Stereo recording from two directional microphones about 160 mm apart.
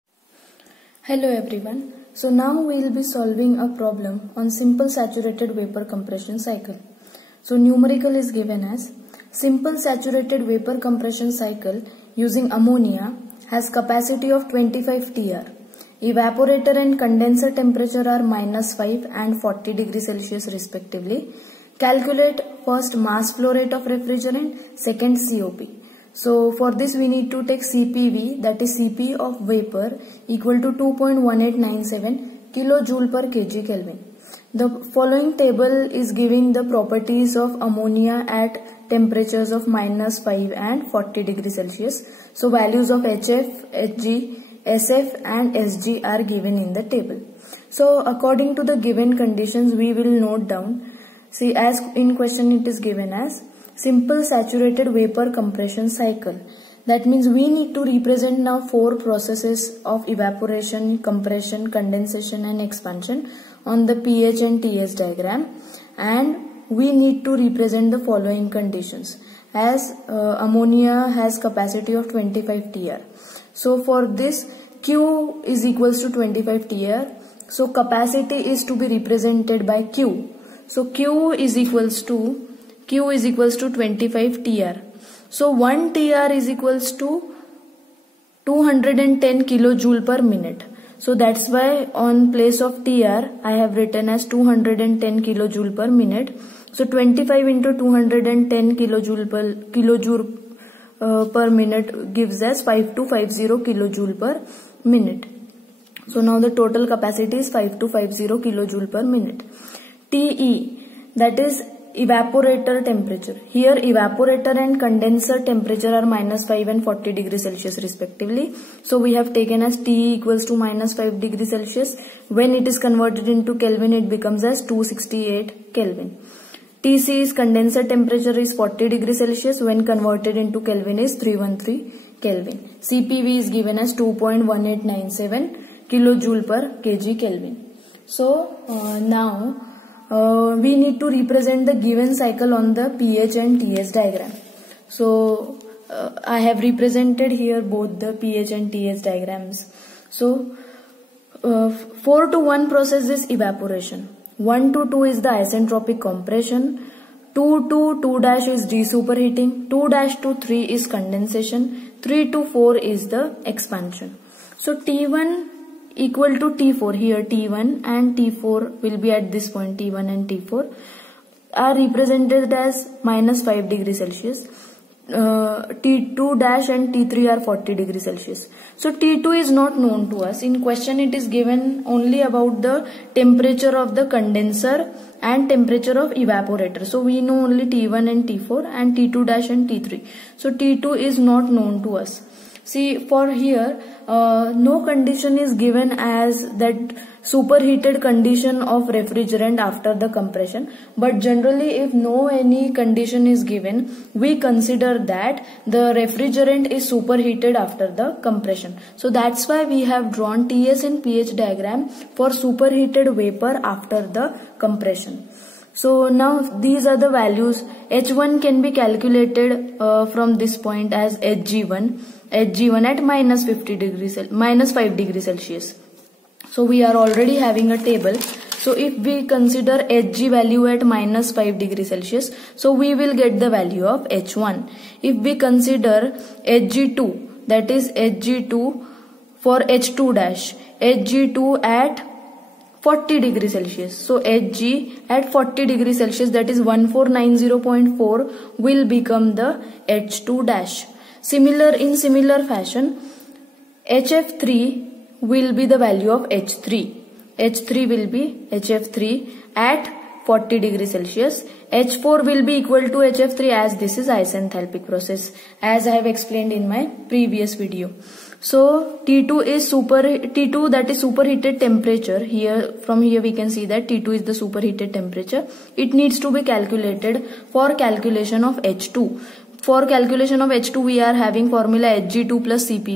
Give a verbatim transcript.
Hello everyone. So now we will be solving a problem on simple saturated vapor compression cycle. So numerical is given as simple saturated vapor compression cycle using ammonia has capacity of twenty-five T R. Evaporator and condenser temperature are minus five and forty degrees Celsius respectively. Calculate first mass flow rate of refrigerant, second C O P. So for this we need to take C P V, that is C P of vapor, equal to two point one eight nine seven kilojoule per kg Kelvin. The following table is giving the properties of ammonia at temperatures of minus five and forty degrees Celsius. So values of H F, H G, S F and S G are given in the table. So according to the given conditions we will note down. See, as in question it is given as simple saturated vapor compression cycle. That means we need to represent now four processes of evaporation, compression, condensation and expansion on the pH and T S diagram, and we need to represent the following conditions. As uh, ammonia has capacity of twenty-five T R. So for this Q is equals to twenty-five T R. So capacity is to be represented by Q. So Q is equals to Q is equals to twenty-five T R. So one T R is equals to two hundred ten kilojoule per minute. So that's why on place of T R I have written as two hundred ten kilojoule per minute. So twenty-five into two hundred ten kilojoule per kilojoule uh, per minute gives us five two five zero kilojoule per minute. So now the total capacity is five two five zero kilojoule per minute. T E, that is evaporator temperature. Here evaporator and condenser temperature are minus five and forty degrees Celsius respectively. So we have taken as T equals to minus five degrees Celsius. When it is converted into Kelvin it becomes as two hundred sixty-eight Kelvin. T C is condenser temperature is forty degrees Celsius. When converted into Kelvin is three hundred thirteen Kelvin. C P V is given as two point one eight nine seven kilojoule per kg Kelvin. So uh, now Uh, we need to represent the given cycle on the pH and T S diagram. So uh, I have represented here both the pH and T S diagrams. So uh, four to one process is evaporation, one to two is the isentropic compression, two to two dash is desuperheating, two dash to three is condensation, three to four is the expansion. So T one equal to T four, here T one and T four will be at this point, T one and T four are represented as minus five degrees Celsius. Uh, T two dash and T three are forty degrees Celsius. So T two is not known to us. In question it is given only about the temperature of the condenser and temperature of evaporator. So we know only T one and T four and T two dash and T three. So T two is not known to us. See, for here uh, no condition is given as that superheated condition of refrigerant after the compression, but generally if no any condition is given we consider that the refrigerant is superheated after the compression. So that's why we have drawn T S and pH diagram for superheated vapor after the compression. So now these are the values. H one can be calculated uh, from this point as H G one. H G one at minus fifty degrees, minus five degrees Celsius. So we are already having a table. So if we consider H G value at minus five degrees Celsius, so we will get the value of H one. If we consider H G two, that is H G two for H two dash, H G two at forty degrees Celsius. So H G at forty degrees Celsius, that is one four nine zero point four, will become the H two dash. Similar in similar fashion, H F three will be the value of H three. H three will be H F three at forty degrees Celsius. H four will be equal to H F three as this is isenthalpic process, as I have explained in my previous video. So T two is super T two, that is superheated temperature. Here from here we can see that T two is the superheated temperature. It needs to be calculated for calculation of H two. For calculation of H two we are having formula H G two plus C P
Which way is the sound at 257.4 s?
5° left (ahead or behind).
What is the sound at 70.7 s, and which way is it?
A woman's voice, 20° left (ahead or behind).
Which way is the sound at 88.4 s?
Centre (ahead or behind).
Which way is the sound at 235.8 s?
Centre (ahead or behind).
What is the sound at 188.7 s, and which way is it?
Speech, 5° left (ahead or behind).